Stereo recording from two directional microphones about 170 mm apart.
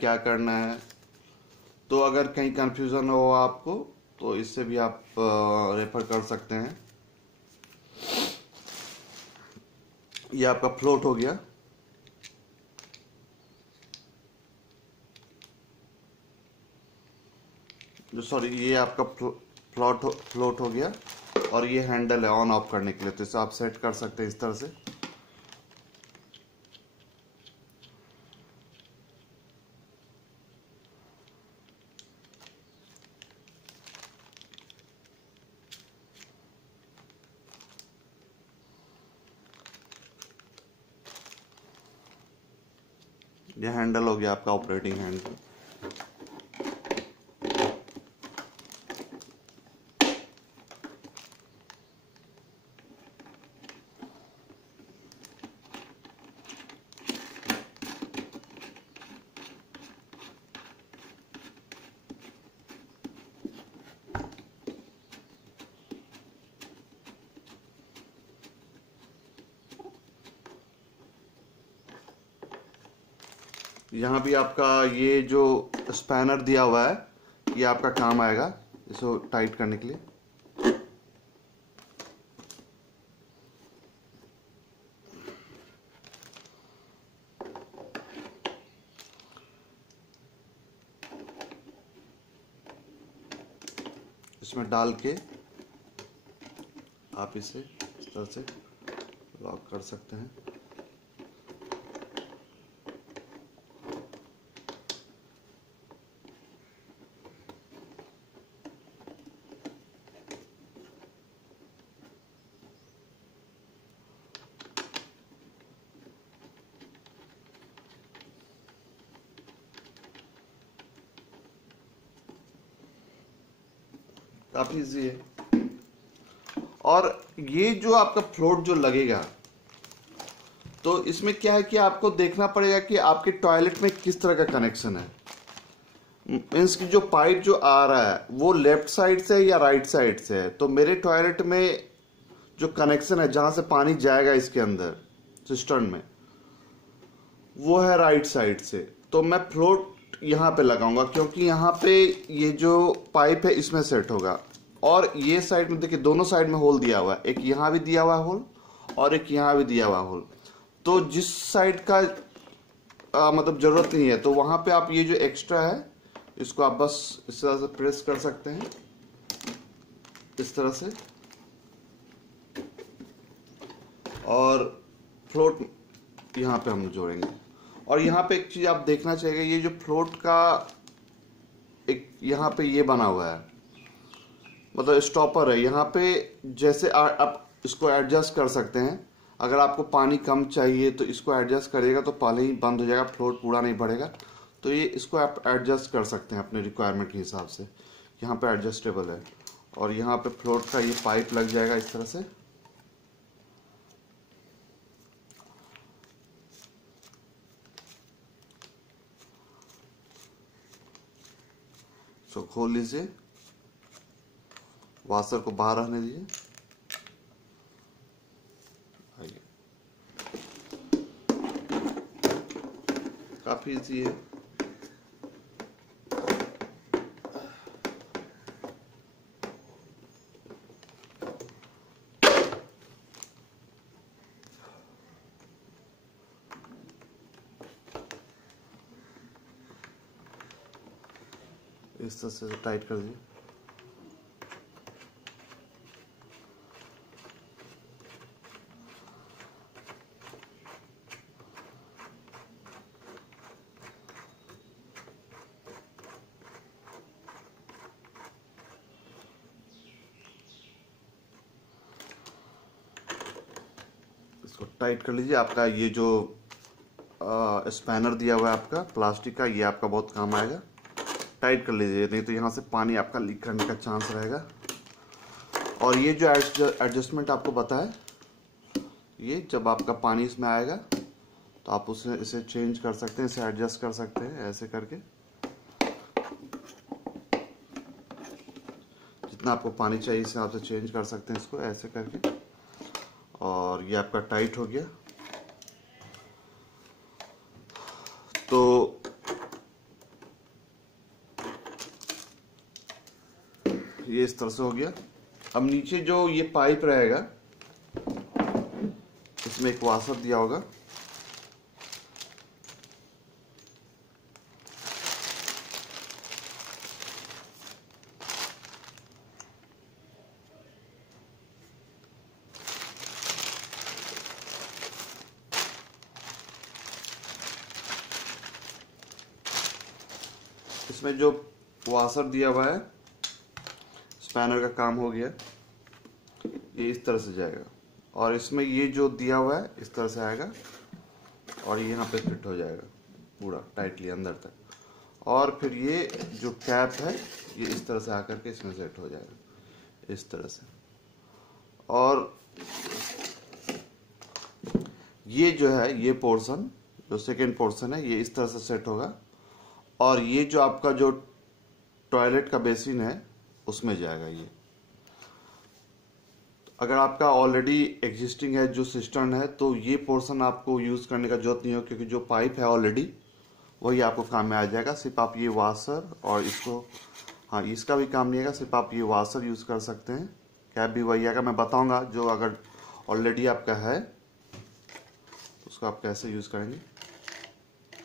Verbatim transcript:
क्या करना है। तो अगर कहीं कंफ्यूजन हो आपको तो इससे भी आप रेफर कर सकते हैं। ये आपका फ्लोट हो गया। जो सॉरी ये आपका फ्लोट हो, फ्लोट हो गया और ये हैंडल है ऑन ऑफ करने के लिए, तो इसे आप सेट कर सकते हैं इस तरह से। ये हैंडल हो गया आपका ऑपरेटिंग हैंडल। यहाँ भी आपका ये जो स्पैनर दिया हुआ है ये आपका काम आएगा इसको टाइट करने के लिए। इसमें डाल के आप इसे इस तरह से लॉक कर सकते हैं। काफी इजी है। और ये जो आपका फ्लोट जो लगेगा तो इसमें क्या है कि आपको देखना पड़ेगा कि आपके टॉयलेट में किस तरह का कनेक्शन है। मीन्स की जो पाइप जो आ रहा है वो लेफ्ट साइड से या राइट साइड से है। तो मेरे टॉयलेट में जो कनेक्शन है जहां से पानी जाएगा इसके अंदर सिस्टम में वो है राइट साइड से। तो मैं फ्लोट यहाँ पे लगाऊंगा क्योंकि यहाँ पे ये जो पाइप है इसमें सेट होगा। और ये साइड में देखिए दोनों साइड में होल दिया हुआ है, एक यहाँ भी दिया हुआ होल और एक यहाँ भी दिया हुआ होल। तो जिस साइड का आ, मतलब जरूरत नहीं है तो वहां पे आप ये जो एक्स्ट्रा है इसको आप बस इस तरह से प्रेस कर सकते हैं इस तरह से और फ्लोट यहाँ पे हम जोड़ेंगे। और यहाँ पे एक चीज आप देखना चाहिए, ये जो फ्लोट का एक यहाँ पे ये बना हुआ है मतलब स्टॉपर है। यहाँ पे जैसे आ, आप इसको एडजस्ट कर सकते हैं। अगर आपको पानी कम चाहिए तो इसको एडजस्ट करिएगा तो पहले ही बंद हो जाएगा, फ्लोट पूरा नहीं बढ़ेगा। तो ये इसको आप एडजस्ट कर सकते हैं अपने रिक्वायरमेंट के हिसाब से। यहाँ पे एडजस्टेबल है और यहाँ पे फ्लोट का ये पाइप लग जाएगा इस तरह से। तो खोल लीजिए, वाशर को बाहर रहने दीजिए। आइए, काफी इजी है। इस तरह से टाइट कर दीजिए। इसको टाइट कर लीजिए। आपका ये जो स्पैनर दिया हुआ है आपका प्लास्टिक का, ये आपका बहुत काम आएगा। टाइट कर लीजिए, नहीं तो यहाँ से पानी आपका लीक करने का चांस रहेगा। और ये जो एडजस्टमेंट आपको बताया, ये जब आपका पानी इसमें आएगा तो आप उसे इसे चेंज कर सकते हैं, इसे एडजस्ट कर सकते हैं ऐसे करके। जितना आपको पानी चाहिए इसे आप चेंज कर सकते हैं इसको ऐसे करके। और ये आपका टाइट हो गया। तो ये इस तरह से हो गया। अब नीचे जो ये पाइप रहेगा, इसमें एक वाशर दिया होगा। इसमें जो वाशर दिया हुआ है, स्पैनर का काम हो गया। ये इस तरह से जाएगा और इसमें ये जो दिया हुआ है इस तरह से आएगा और यहाँ पे फिट हो जाएगा पूरा टाइटली अंदर तक। और फिर ये जो कैप है ये इस तरह से आकर के इसमें सेट हो जाएगा इस तरह से। और ये जो है ये पोर्शन जो सेकेंड पोर्शन है ये इस तरह से सेट होगा और ये जो आपका जो टॉयलेट का बेसिन है उसमें जाएगा। ये अगर आपका ऑलरेडी एग्जिस्टिंग है जो सिस्टर्न है तो ये पोर्शन आपको यूज करने का जरूरत नहीं हो, क्योंकि जो पाइप है ऑलरेडी वही आपको काम में आ जाएगा। सिर्फ आप ये वाशर और इसको, हाँ इसका भी काम नहीं आएगा, सिर्फ आप ये वाशर यूज कर सकते हैं। कैप भी वही आएगा, मैं बताऊंगा जो अगर ऑलरेडी आपका है उसको आप कैसे यूज करेंगे।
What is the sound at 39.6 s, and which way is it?
Typing, 10° left (ahead or behind).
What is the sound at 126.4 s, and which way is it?
Speech, 20° left (ahead or behind).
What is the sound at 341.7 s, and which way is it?
Speech, 30° left (ahead or behind).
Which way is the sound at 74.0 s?
30° left (ahead or behind).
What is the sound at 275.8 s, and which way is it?
Speech, 20° left (ahead or behind).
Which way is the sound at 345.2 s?
25° left (ahead or behind).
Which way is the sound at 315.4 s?
5° left (ahead or behind).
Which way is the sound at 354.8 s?
25° left (ahead or behind).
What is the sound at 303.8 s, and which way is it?
Speech, 20° left (ahead or behind).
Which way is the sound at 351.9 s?
20° left (ahead or behind).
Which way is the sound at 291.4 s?
15° left (ahead or behind).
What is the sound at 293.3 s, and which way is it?
Speech, 30° left (ahead or behind).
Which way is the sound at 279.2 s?
25° left (ahead or behind).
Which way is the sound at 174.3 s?
45° left (ahead or behind).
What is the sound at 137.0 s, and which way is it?
Speech, 25° left (ahead or behind).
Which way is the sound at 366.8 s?
25° left (ahead or behind).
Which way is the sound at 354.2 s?
15° left (ahead or behind).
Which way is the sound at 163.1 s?
30° left (ahead or behind).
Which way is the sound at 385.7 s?
30° left (ahead or behind).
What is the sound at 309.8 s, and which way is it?
Speech, 25° left (ahead or behind).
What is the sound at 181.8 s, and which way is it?
Speech, 25° left (ahead or behind).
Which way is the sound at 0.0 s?
35° left (ahead or behind).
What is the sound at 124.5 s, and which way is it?
A man's voice, 45° left (ahead or behind).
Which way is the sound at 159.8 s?
25° left (ahead or behind).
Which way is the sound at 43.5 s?
15° left (ahead or behind).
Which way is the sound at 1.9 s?
35° left (ahead or behind).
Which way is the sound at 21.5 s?
40° left (ahead or behind).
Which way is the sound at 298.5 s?
20° left (ahead or behind).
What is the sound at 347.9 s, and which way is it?
Speech, 35° left (ahead or behind).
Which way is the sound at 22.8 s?
25° left (ahead or behind).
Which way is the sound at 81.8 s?
10° left (ahead or behind).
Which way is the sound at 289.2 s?
25° left (ahead or behind).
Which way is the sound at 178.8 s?
25° left (ahead or behind).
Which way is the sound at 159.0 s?
35° left (ahead or behind).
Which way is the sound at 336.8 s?
30° left (ahead or behind).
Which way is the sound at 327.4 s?
10° left (ahead or behind).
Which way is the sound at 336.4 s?
30° left (ahead or behind).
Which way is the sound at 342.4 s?
35° left (ahead or behind).